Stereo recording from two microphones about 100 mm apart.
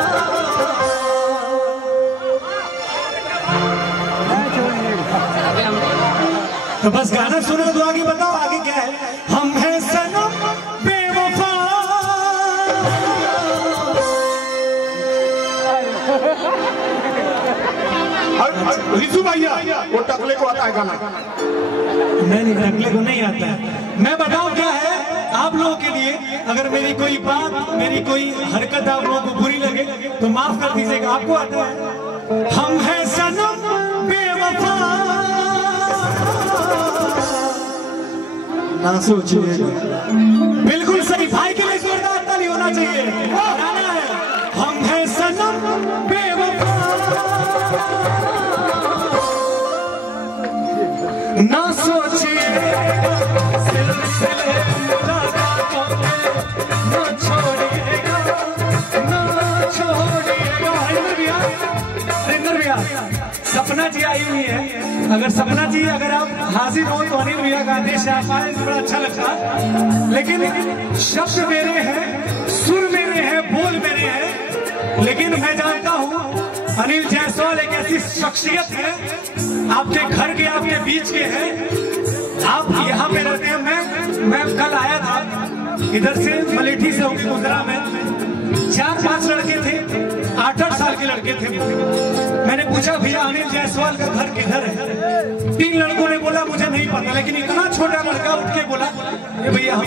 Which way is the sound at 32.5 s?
40° right (ahead or behind).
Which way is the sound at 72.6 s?
15° right (ahead or behind).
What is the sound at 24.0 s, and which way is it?
A man's voice, 25° right (ahead or behind).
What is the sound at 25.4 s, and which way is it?
A man's voice, 35° right (ahead or behind).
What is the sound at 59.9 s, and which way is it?
Music, 15° right (ahead or behind).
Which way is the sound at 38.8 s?
35° right (ahead or behind).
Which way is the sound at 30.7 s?
40° right (ahead or behind).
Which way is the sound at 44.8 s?
35° right (ahead or behind).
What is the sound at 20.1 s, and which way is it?
Speech, 35° right (ahead or behind).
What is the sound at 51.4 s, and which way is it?
Music, 20° right (ahead or behind).